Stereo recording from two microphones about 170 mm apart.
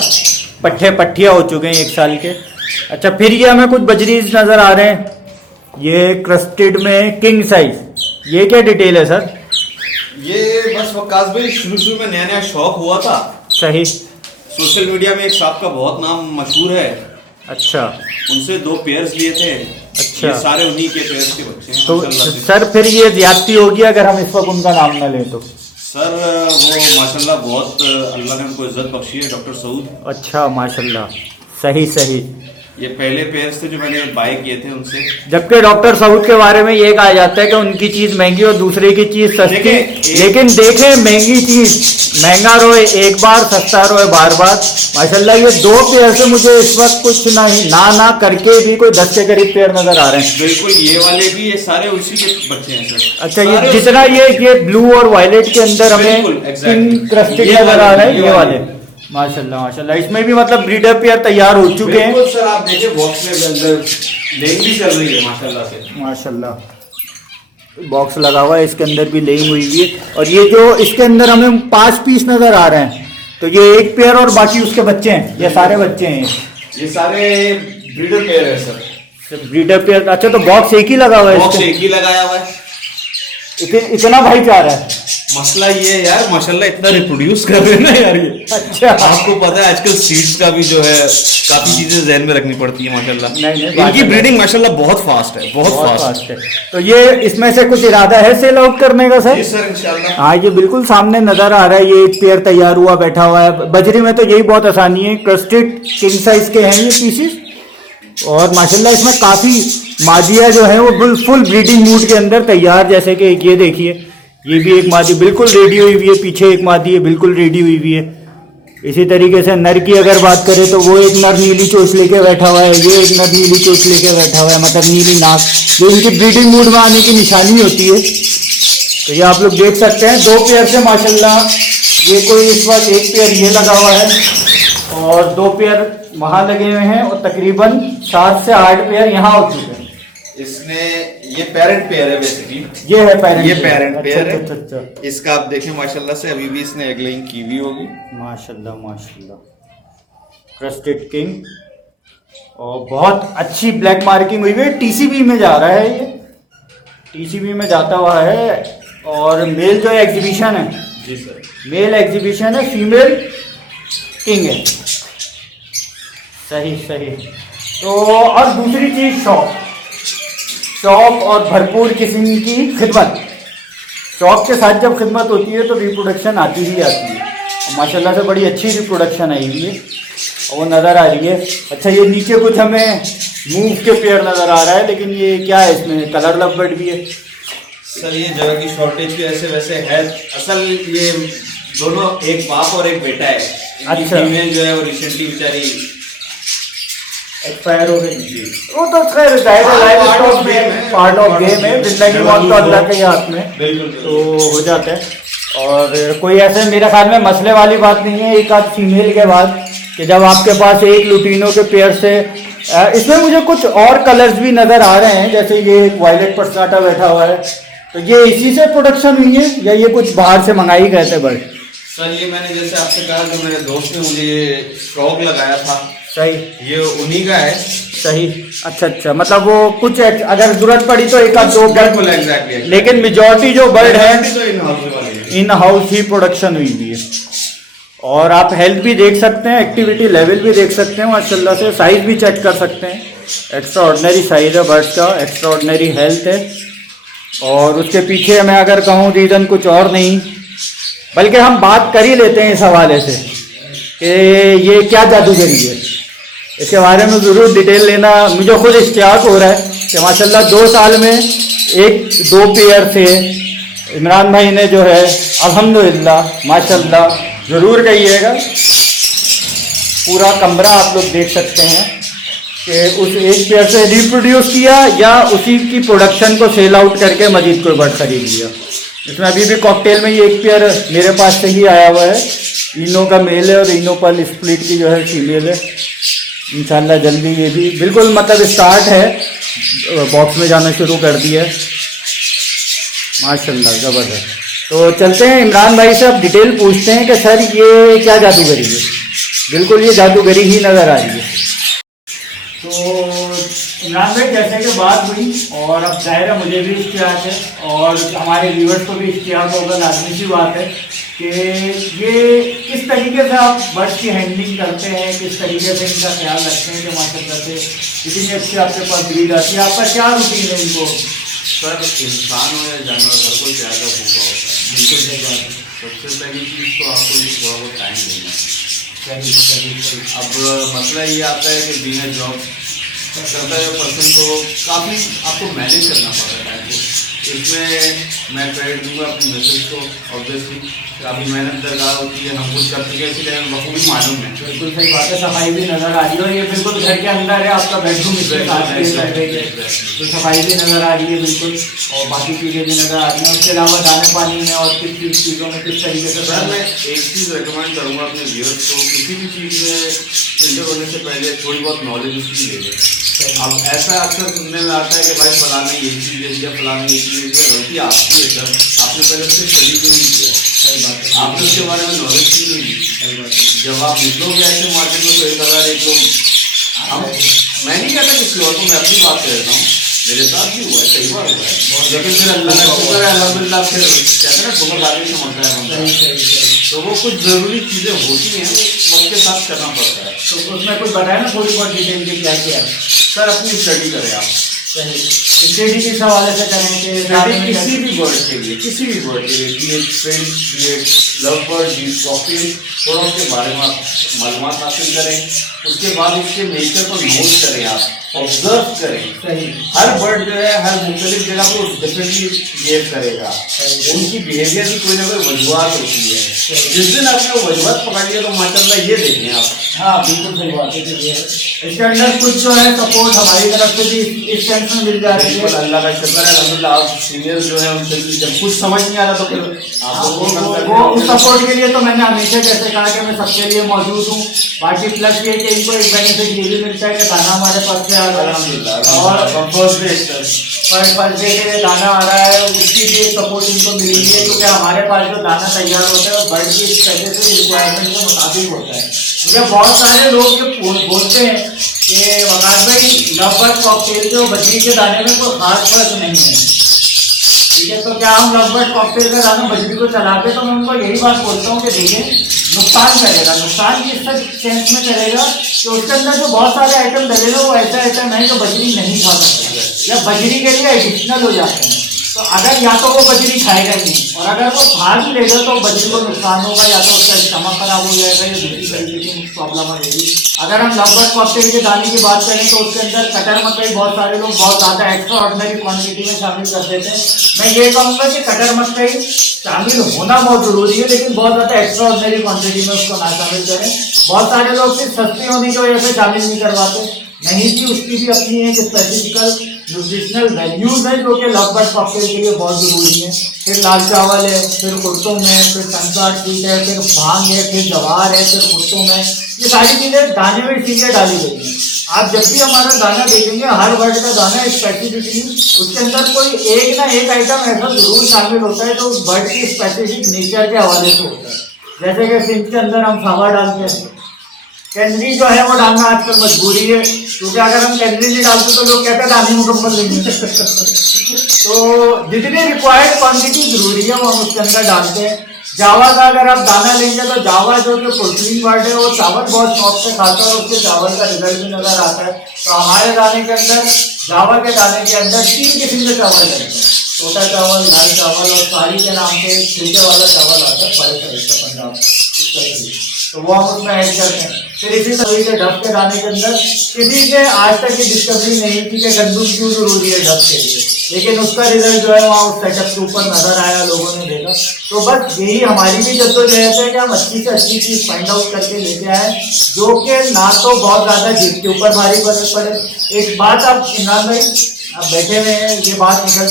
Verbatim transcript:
पट्टे पट्टियाँ हो चुके हैं एक साल के। अच्छा, फिर ये हमें कुछ बजरीज नजर आ रहे हैं, ये क्रस्टेड में किंग साइज, ये क्या डिटेल है सर? ये बस वकास भाई शुरू शुरू में नया नया शौक हुआ था। सही। सोशल मीडिया में एक साहब का बहुत नाम मशहूर है। अच्छा। उनसे दो पेयर्स लिए थे। अच्छा। ये सारे उन्हीं के पेयर्स के बच्चे हैं। तो सर फिर ये ज्यादती होगी अगर हम इस वक्त उनका नाम ना लें तो? सर वो माशाल्लाह बहुत अल्लाह ने उनको इज्जत बख्शी है, डॉक्टर सऊद। अच्छा, माशाल्लाह, सही सही। ये पहले पेयर्स थे जो मैंने बाय किए थे उनसे। जबकि डॉक्टर सऊद के बारे में ये कहा जाता है कि उनकी चीज महंगी और दूसरे की चीज सस्ती, लेकिन देखें महंगी चीज महंगा रोए एक बार, सस्ता रोए बार बार। माशाल्लाह ये दो पेयर से मुझे इस वक्त कुछ नहीं ना ना करके भी कोई दस के करीब पेयर नजर आ रहे हैं। बिल्कुल, ये वाले भी ये सारे उसी के बच्चे हैं सर। अच्छा, ये जितना ये ये ब्लू और वायलेट के अंदर हमें क्रस्टेड नजर आ रहा है, ये वाले माशाल्लाह माशाल्लाह। इसमें भी मतलब ब्रीडर पेयर तैयार हो चुके हैं सर। आप देखिए बॉक्स में अंदर लेंग भी चल रही है माशाल्लाह से। माशाल्लाह बॉक्स लगा हुआ है, इसके अंदर भी लेंग हुई है। और ये जो इसके अंदर हमें पांच पीस नजर आ रहे हैं, तो ये एक पेयर और बाकी उसके बच्चे हैं, ये सारे बच्चे हैं, ये सारे ब्रीडर पेयर है सर। Breeder pair. अच्छा, तो बॉक्स एक ही लगा हुआ है? बॉक्स एक ही लगाया हुआ है। इतना भाईचारा है। मसला ये है यार, माशाल्लाह इतना रिप्रोड्यूस कर रहे हैं ना यार ये। अच्छा, आपको पता है आजकल सीड्स का भी जो है काफी चीजें ध्यान में रखनी पड़ती है माशाल्लाह। नहीं नहीं, इनकी ब्रीडिंग माशाल्लाह बहुत फास्ट है, बहुत, बहुत फास्ट है। तो ये इसमें से कुछ इरादा है सेल आउट करने का सर? जी सर, इंशाल्लाह। हाँ, ये बिल्कुल सामने नजर आ रहा है, ये एक पेयर तैयार हुआ बैठा हुआ है। बजरी में तो यही बहुत आसानी है, क्रस्टेड किंग साइज के हैं ये पीसेस। और माशाल्लाह इसमें काफी मादिया जो है वो फुल ब्रीडिंग मूड के अंदर तैयार। जैसे कि ये देखिए, ये भी एक मादी बिल्कुल रेडी हुई हुई है, पीछे एक मादी है बिल्कुल रेडी हुई हुई है। इसी तरीके से नर की अगर बात करें तो वो एक नर नीली चोंच लेके बैठा हुआ है, ये एक नर नीली चोंच लेके बैठा हुआ है, मतलब नीली नाक, जो इनकी ब्रीडिंग मूड में आने की निशानी होती है। तो ये आप लोग देख सकते हैं दो पेयर से माशाल्लाह। ये कोई इस वक्त एक पेयर ये लगा हुआ है और दो पेयर वहां लगे हुए हैं, और तकरीबन सात से आठ पेयर यहाँ हो चुके हैं। इसने ये पेरेंट पेयर है बेसिकली, ये है पेरेंट, ये पेरेंट पेयर है। अच्छा, अच्छा, अच्छा। इसका आप देखें माशाल्लाह से अभी भी इसने एग लेइंग की हुई होगी। माशाल्लाह माशाल्लाह, क्रस्टेड किंग और बहुत अच्छी ब्लैक मार्किंग हुई है। टीसीबी में जा रहा है, ये टीसीबी में जाता हुआ है। और मेल जो एग्जीबिशन है जी सर, मेल एग्जीबिशन है, फीमेल किंग है। सही सही। तो और दूसरी चीज़ शौक, शौक और भरपूर किस्म की खिदमत। शौक के साथ जब खिदमत होती है तो रिप्रोडक्शन आती ही आती है। माशाल्लाह से बड़ी अच्छी रिप्रोडक्शन आई हुई है, वो नज़र आ रही है। अच्छा, ये नीचे कुछ हमें मूव के पेयर नज़र आ रहा है, लेकिन ये क्या है, इसमें कलर लव बर्ड भी है सर। ये जगह की शॉर्टेज की ऐसे वैसे है। असल ये दोनों एक बाप और एक बेटा है। अच्छा, फीमेल जो है वो रिसेंटली बेचारी एक्सपायर हो गई जी। वो तो खैर पार्ट ऑफ गेम है, जिंदगी मौत तो अल्लाह के हाथ में, बिल्कुल तो हो जाता है। और कोई ऐसे मेरे ख्याल में मसले वाली बात नहीं है एक आध फीमेल के बाद, कि जब आपके पास एक लुटीनों के पेयर से, इसमें मुझे कुछ और कलर्स भी नज़र आ रहे हैं, जैसे ये एक वायलेट पर्सनाटा बैठा हुआ है, तो ये इसी से प्रोडक्शन हुई है या ये कुछ बाहर से मंगाई गए थे बर्ड? सर ये मैंने जैसे आपसे कहा, जो मेरे दोस्त ने मुझे ये फ्रॉग लगाया था, सही, ये उन्हीं का है। सही, अच्छा अच्छा, मतलब वो कुछ अगर जरूरत पड़ी तो एक आध दो बर्ड, लेकिन मेजॉरिटी जो बर्ड है इन हाउस ही प्रोडक्शन हुई हुई है। और आप हेल्थ भी देख सकते हैं, एक्टिविटी लेवल भी देख सकते हैं माशाल्लाह से, साइज़ भी चेक कर सकते हैं। एक्स्ट्रा ऑर्डिनरी साइज़ है बर्ड्स का, एक्स्ट्रा ऑर्डिनरी हेल्थ है। और उसके पीछे मैं अगर कहूँ रीज़न कुछ और नहीं, बल्कि हम बात कर ही लेते हैं इस हवाले से कि ये क्या जादूगरी है, इसके बारे में ज़रूर डिटेल लेना। मुझे खुद इश्तियाक हो रहा है कि माशाल्लाह दो साल में एक दो पेयर से इमरान भाई ने जो है अल्हम्दुलिल्लाह माशाल्लाह ज़रूर कहिएगा। पूरा कमरा आप लोग देख सकते हैं कि उस एक पेयर से रिप्रोड्यूस किया या उसी की प्रोडक्शन को सेल आउट करके मजीद कोई बर्ड खरीद लिया। इसमें अभी भी कॉकटेल में ये एक पेयर मेरे पास से ही आया हुआ है, इनो का मेल है और इनो पल स्प्लिट की जो है फीमेल है। इंशाल्लाह जल्दी ये भी बिल्कुल मतलब स्टार्ट है, बॉक्स में जाना शुरू कर दिया है माशाल्लाह, ज़बरदस्त। तो चलते हैं इमरान भाई से, अब डिटेल पूछते हैं कि सर ये क्या जादूगरी है। बिल्कुल ये जादूगरी ही नज़र आ रही है। तो इमरान भाई जैसे कि बात हुई और अब जाहिर है मुझे भी इश्तियाक है और हमारे व्यूअर्स को भी इश्तियाक होगा, लाजमी सी बात है कि ये किस तरीके से आप बर्ड्स की हैंडलिंग करते हैं, किस तरीके से इनका ख्याल रखते हैं कि माशाल्लाह से इतनी अच्छी आपके पास ब्रीड आती है, आपका क्या रूटीन है इनको? सर इंसान हो या जानवर हर कोई प्यार का भूखा होता है, बिल्कुल सही बात है। सबसे पहली चीज़ तो आपको थोड़ा बहुत टाइम देना है। सही सही सही। अब मसला ये आता है कि बिना जॉब करता है पर्सन तो काफ़ी आपको मैनेज करना पड़ता है टाइम को। इसमें मैं क्रेडिट दूँगा अपनी मैसेज को, ऑब्वियसली काफ़ी मेहनत दरकार होती है, हम कुछ कर चुके हैं इसलिए हमें बखूबी मालूम है। बिल्कुल सही बात है, सफाई भी नज़र आ रही है और ये बिल्कुल घर के अंदर है, आपका बेडरूम इसके साथ है तो सफाई भी नज़र आ रही है बिल्कुल, और बाकी चीज़ें भी नज़र आ रही हैं। उसके अलावा दाने पानी में और किस किस चीज़ों में किस तरीके से? सर मैं एक चीज़ रिकमेंड करूँगा अपने व्यूअर्स को, किसी भी चीज़ में इंटर होने से पहले थोड़ी बहुत नॉलेज उसकी ले लें। अब ऐसा अक्सर सुनने में आता है कि भाई फलाने ये चीज़ दे दिया, फलाने ये चीज़ दे दिया, गलती आपकी है सर, आपने पहले उससे स्टडी क्यों नहीं किया? सही बात है, आपने उसके बारे में नॉलेज क्यों नहीं ली? सही बात है। जब आप निकलोगे ऐसे मार्केट में तो एक हज़ार एक लोग, हम मैं नहीं कहता किसी और को, मैं अपनी बात कह रहा हूँ, मेरे साथ भी हुआ है, कई बार हुआ है, लेकिन फिर अल्लाह का शुक्र है अल्हम्दुलिल्लाह, फिर कहते हैं ना ठोकर आगे से मरता है बंदा, तो वो कुछ ज़रूरी चीज़ें होती हैं वक्त के साथ करना पड़ता है। तो उसमें कुछ बताया ना थोड़ी बहुत डिटेल की क्या क्या है? सर अपनी स्टडी करें आप, स्टडी किस हवाले से करें कि किसी भी बर्ड के लिए, किसी भी बर्ड के लिए, B Ed friend, B Ed love bird, B cocktail, थोड़ा उसके बारे में आप मालूमात हासिल करें, उसके बाद उसके नेचर को नोट करें, आप ऑब्जर्व करें। सही। हर बर्ड जो है हर मुख्तलिफ जगह पर डिफरेंटली बिहेव करेगा, उनकी बिहेवियर की कोई ना कोई वजूहत होती है। जिस दिन आपने वजूहत पकड़ लिया तो माशाल्लाह ये देखें आप। हाँ बिल्कुल सही बात है, इसके अंदर कुछ जो है सपोर्ट हमारी तरफ से भी इस सेंस में मिल जा रही है, अल्लाह का शुक्र है अल्हम्दुलिल्लाह। आप सीनियर जो है उनसे जब कुछ समझ नहीं आ रहा तो फिर वो उस सपोर्ट के लिए तो मैंने हमेशा जैसे कहा कि मैं सबके लिए मौजूद हूँ। बाकी प्लस ये कि इनको एक बेनिफिट ये भी मिलता है कि दाना हमारे पास से अल्हम्दुलिल्लाह, और फर्स्ट डे के दाना आ रहा है उसकी भी सपोर्ट इनको मिली है, क्योंकि हमारे पास जो दाना तैयार होता है वो बर्ड की स्पेसिफिक रिक्वायरमेंट के मुताबिक होता है। मुझे बहुत सारे लोग बोलते हैं कि वकास भाई लव बर्ड कॉकटेल के और बजरी के दाने में कोई खास फर्क नहीं है, ठीक है, तो क्या हम लव बर्ड कॉकटेल का दाना बजरी को चलाते? तो मैं उनको यही बात बोलता हूँ कि देखिए नुकसान करेगा, नुकसान किस सेंस में करेगा कि उसके अंदर जो बहुत सारे आइटम डलेगा वो ऐसा आइटम है जो बजरी नहीं खा सकता या बजरी के लिए एडिशनल हो जाते हैं। तो अगर या तो वो बजरी खाएगा नहीं, और अगर वो खा भी लेगा तो बजरी को नुकसान होगा, या तो उसका स्टमक खराब हो जाएगा या दूसरी तरीके की प्रॉब्लम आ जाएगी। अगर हम लव बर्ड कॉकटेल के दाने की बात करें तो उसके अंदर कटर मकई बहुत सारे लोग बहुत ज़्यादा एक्स्ट्रा ऑर्डिनरी क्वान्टिटी में शामिल कर देते हैं। मैं ये कहूँगा कि कटर मकई शामिल होना बहुत ज़रूरी है, लेकिन बहुत ज़्यादा एक्स्ट्रा ऑर्डिनरी क्वान्टिटी में उसको ना शामिल करें। बहुत सारे लोग सिर्फ सस्ती होने की वजह से शामिल नहीं करवाते, नहीं जी, उसकी भी अपनी एक स्पेसिफिकल न्यूट्रिशनल वैल्यूज है जो कि लव बर्ड कॉकटेल के लिए बहुत ज़रूरी है। फिर लाल चावल है, फिर कुर्तों में, फिर संसार सीड है, फिर भांग है, फिर जवार है, फिर कुर्तों में, ये सारी चीज़ें दाने में इसीलिए डाली गई हैं। आप जब भी हमारा दाना देखेंगे हर बर्ड का दाना स्पेसिफिकली उसके अंदर कोई एक ना एक आइटम ऐसा ज़रूर शामिल होता है जो बर्ड की स्पेसिफिक नेचर के हवाले से होता है। जैसे कि सिंध के अंदर हम सावा डालते हैं, कैंडी जो है वो डालना आजकल मजबूरी है, क्योंकि अगर हम कैंडी नहीं डालते तो लोग कहते हैं दाने मुकम्मल लेंगे तो जितनी रिक्वायर्ड क्वांटिटी जरूरी है वो हम उसके अंदर डालते हैं। जावा का अगर आप दाना लेंगे तो जावा जो कि प्रोटीन वर्ड है वो चावल बहुत शौक से खाता है और उसके चावल का रिजल्ट भी नजर आता है। तो हमारे दाने के अंदर, जावा के दाने के अंदर तीन किस्म के चावल लगते हैं, छोटा चावल, लाल चावल और सारी के नाम से छिलके वाला चावल आता है बड़े साइज का पंजाब, तो वो हम उसमें ऐड करते हैं। फिर इसी तरीके से ढप के दाने के अंदर किसी के आज तक ये डिस्कवरी नहीं थी कि गंदम क्यों जरूरी है ढप के लिए, लेकिन उसका रिजल्ट जो है वहाँ उस सेटअप के ऊपर नजर आया, लोगों ने देखा। तो बस यही हमारी भी जद्दोजहद है कि हम अच्छी से अच्छी चीज़ फाइंड आउट करके लेके आए जो कि ना तो बहुत ज़्यादा जिद के ऊपर भारी पड़े। एक बात आप इमरान भाई आप बैठे हुए हैं, ये बात निकल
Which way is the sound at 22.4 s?
5° right (ahead or behind).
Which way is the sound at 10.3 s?
30° left (ahead or behind).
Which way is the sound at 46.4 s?
20° right (ahead or behind).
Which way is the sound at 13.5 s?
Centre (ahead or behind).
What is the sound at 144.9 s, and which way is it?
A man's voice, 55° right (ahead or behind).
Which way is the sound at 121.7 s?
20° right (ahead or behind).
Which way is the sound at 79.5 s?
5° right (ahead or behind).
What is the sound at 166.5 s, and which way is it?
Speech, 5° right (ahead or behind).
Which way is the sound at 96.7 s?
10° right (ahead or behind).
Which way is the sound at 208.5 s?
15° right (ahead or behind).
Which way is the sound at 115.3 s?
5° right (ahead or behind).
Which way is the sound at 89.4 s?
70° left (ahead or behind).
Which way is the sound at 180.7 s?
10° right (ahead or behind).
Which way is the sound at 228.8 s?
10° left (ahead or behind).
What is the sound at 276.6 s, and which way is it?
A man's voice, 5° right (ahead or behind).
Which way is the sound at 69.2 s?
5° right (ahead or behind).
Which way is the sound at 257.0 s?
5° right (ahead or behind).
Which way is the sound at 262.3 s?
5° right (ahead or behind).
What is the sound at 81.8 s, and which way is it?
Speech, 40° left (ahead or behind).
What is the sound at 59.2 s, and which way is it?
A man's voice, 5° right (ahead or behind).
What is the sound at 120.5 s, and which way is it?
Bird, 25° right (ahead or behind).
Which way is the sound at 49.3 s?
5° left (ahead or behind).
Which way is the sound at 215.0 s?
25° right (ahead or behind).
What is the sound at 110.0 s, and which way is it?
A man's voice, 20° right (ahead or behind).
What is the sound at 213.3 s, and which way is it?
Speech, 5° right (ahead or behind).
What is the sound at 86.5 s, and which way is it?
A man's voice, 70° left (ahead or behind).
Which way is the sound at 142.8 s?
20° right (ahead or behind).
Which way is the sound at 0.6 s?
5° right (ahead or behind).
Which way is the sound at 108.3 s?
35° right (ahead or behind).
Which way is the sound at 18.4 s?
50° left (ahead or behind).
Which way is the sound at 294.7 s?
15° right (ahead or behind).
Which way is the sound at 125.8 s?
25° right (ahead or behind).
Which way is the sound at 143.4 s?
65° right (ahead or behind).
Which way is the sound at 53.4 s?
10° right (ahead or behind).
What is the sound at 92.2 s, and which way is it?
Speech, 80° left.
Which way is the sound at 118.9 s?
10° left (ahead or behind).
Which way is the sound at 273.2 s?
15° right (ahead or behind).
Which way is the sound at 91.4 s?
65° left (ahead or behind).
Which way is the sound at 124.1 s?
35° right (ahead or behind).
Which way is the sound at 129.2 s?
15° right (ahead or behind).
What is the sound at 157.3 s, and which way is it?
Speech, 5° right (ahead or behind).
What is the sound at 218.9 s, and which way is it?
Speech, 25° right (ahead or behind).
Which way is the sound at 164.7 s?
20° left (ahead or behind).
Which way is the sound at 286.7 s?
15° right (ahead or behind).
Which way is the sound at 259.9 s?
15° right (ahead or behind).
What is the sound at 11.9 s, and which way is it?
Speech, 45° left (ahead or behind).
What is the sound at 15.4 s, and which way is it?
Speech, 45° left (ahead or behind).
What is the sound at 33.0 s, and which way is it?
A man's voice, 50° left (ahead or behind).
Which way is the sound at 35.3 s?
10° right (ahead or behind).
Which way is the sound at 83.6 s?
10° left (ahead or behind).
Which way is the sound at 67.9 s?
15° right (ahead or behind).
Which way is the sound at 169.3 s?
15° right (ahead or behind).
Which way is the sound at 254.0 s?
10° right (ahead or behind).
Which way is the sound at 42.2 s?
10° right (ahead or behind).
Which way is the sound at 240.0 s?
20° right (ahead or behind).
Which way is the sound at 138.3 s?
10° right (ahead or behind).